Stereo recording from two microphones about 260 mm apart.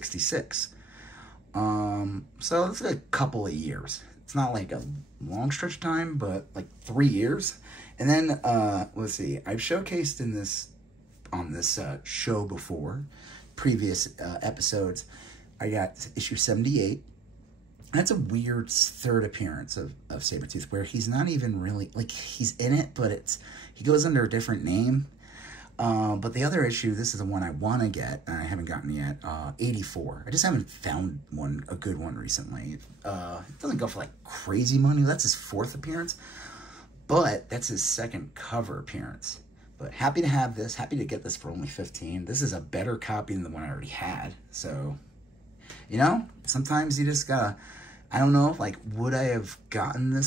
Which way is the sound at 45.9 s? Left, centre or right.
Centre.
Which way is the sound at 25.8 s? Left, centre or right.
Centre.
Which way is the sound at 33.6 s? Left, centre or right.
Centre.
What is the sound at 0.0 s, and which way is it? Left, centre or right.
Speech, centre.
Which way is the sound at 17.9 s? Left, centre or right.
Right.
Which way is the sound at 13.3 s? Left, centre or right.
Centre.